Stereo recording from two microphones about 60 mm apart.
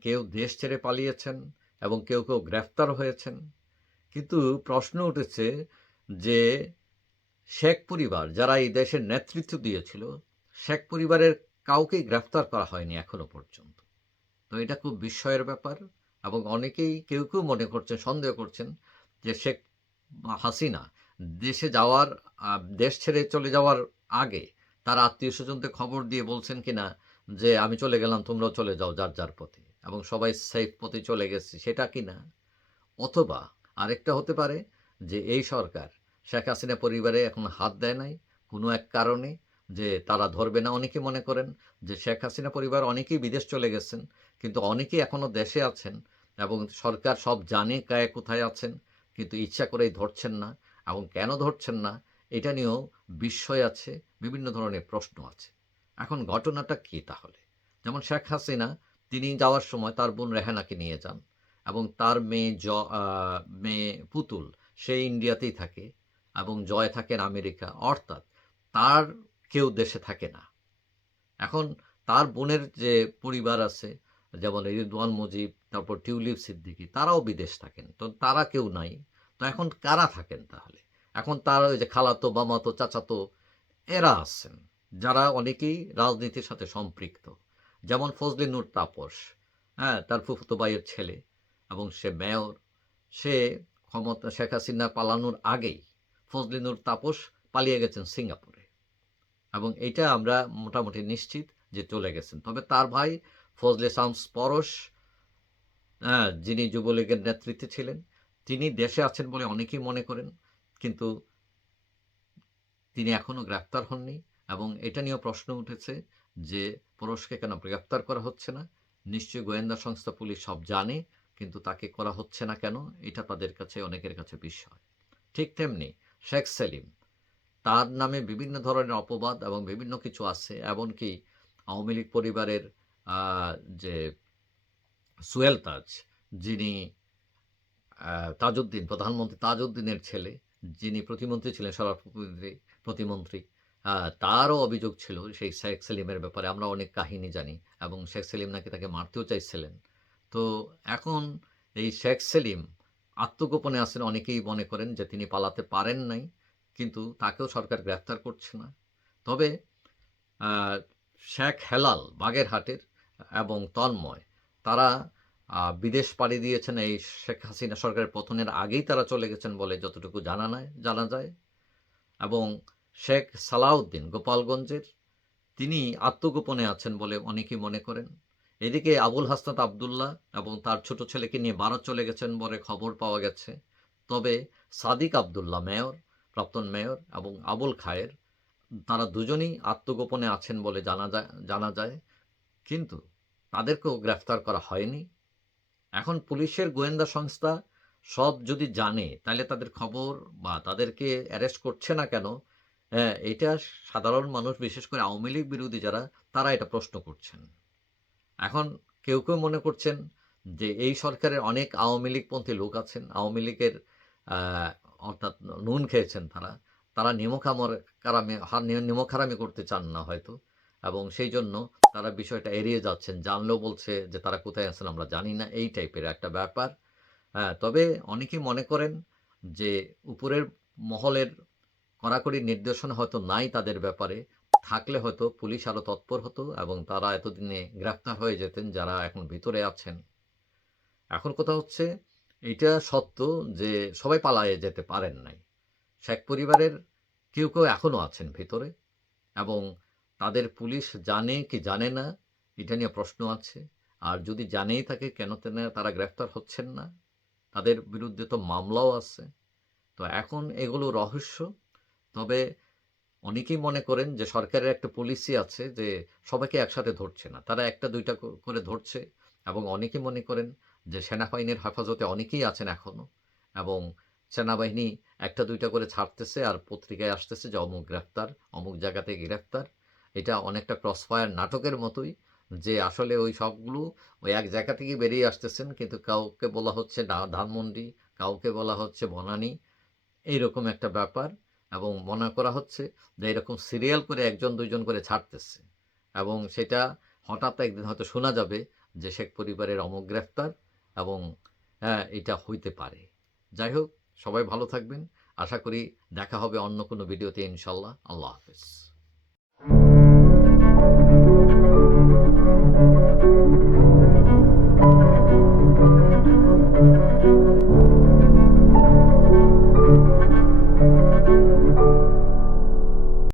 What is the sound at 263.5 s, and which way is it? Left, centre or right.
Speech, right.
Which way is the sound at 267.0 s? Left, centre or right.
Right.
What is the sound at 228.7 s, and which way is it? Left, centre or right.
Speech, right.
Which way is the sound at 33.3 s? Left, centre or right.
Right.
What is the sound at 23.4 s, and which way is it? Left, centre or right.
Speech, right.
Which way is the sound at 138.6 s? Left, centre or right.
Right.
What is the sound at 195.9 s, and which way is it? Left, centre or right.
Speech, right.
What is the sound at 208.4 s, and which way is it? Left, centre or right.
Speech, right.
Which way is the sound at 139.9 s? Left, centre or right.
Right.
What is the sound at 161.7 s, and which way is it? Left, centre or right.
Speech, right.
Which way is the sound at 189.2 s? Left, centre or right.
Right.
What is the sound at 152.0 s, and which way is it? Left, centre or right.
Speech, right.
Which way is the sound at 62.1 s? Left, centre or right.
Right.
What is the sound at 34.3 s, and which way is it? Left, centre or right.
Speech, right.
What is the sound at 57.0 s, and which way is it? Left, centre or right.
Speech, centre.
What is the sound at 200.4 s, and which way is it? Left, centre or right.
Speech, right.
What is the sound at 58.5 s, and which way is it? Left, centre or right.
Speech, right.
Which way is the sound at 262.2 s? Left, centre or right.
Right.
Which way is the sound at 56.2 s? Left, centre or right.
Right.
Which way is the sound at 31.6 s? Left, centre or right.
Right.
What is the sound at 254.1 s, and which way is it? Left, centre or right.
Speech, right.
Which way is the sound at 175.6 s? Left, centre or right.
Right.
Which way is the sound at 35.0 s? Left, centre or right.
Right.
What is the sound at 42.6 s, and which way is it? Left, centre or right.
Speech, right.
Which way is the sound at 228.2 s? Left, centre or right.
Right.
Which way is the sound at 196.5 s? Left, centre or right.
Right.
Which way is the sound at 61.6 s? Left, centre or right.
Right.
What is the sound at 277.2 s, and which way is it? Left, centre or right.
Speech, right.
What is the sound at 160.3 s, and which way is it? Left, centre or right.
Speech, right.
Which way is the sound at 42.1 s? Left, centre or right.
Right.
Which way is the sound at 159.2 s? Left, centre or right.
Right.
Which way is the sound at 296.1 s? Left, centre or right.
Right.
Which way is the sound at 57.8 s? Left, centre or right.
Right.